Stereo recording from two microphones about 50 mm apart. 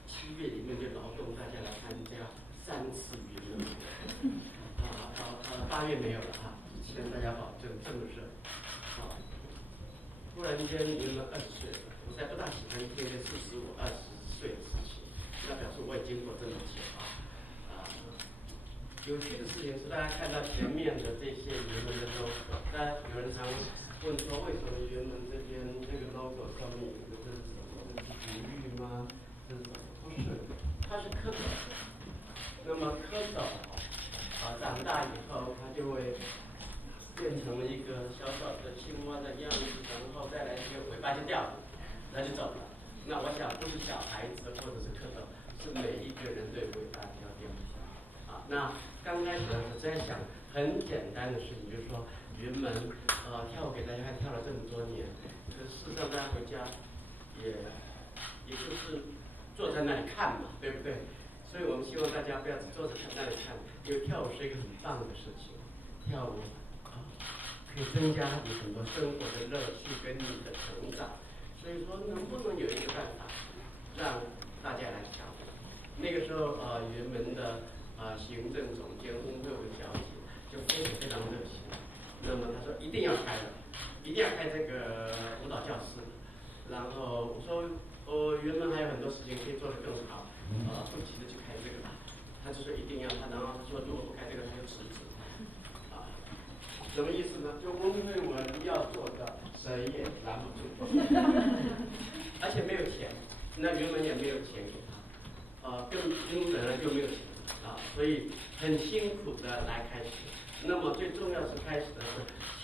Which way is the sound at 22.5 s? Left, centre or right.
Left.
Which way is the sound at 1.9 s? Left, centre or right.
Left.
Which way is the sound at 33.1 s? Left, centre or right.
Left.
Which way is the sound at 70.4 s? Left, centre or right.
Right.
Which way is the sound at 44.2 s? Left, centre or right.
Left.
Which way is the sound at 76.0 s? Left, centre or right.
Left.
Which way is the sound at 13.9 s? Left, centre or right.
Left.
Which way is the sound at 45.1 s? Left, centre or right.
Left.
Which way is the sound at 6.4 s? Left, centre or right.
Left.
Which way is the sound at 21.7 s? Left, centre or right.
Left.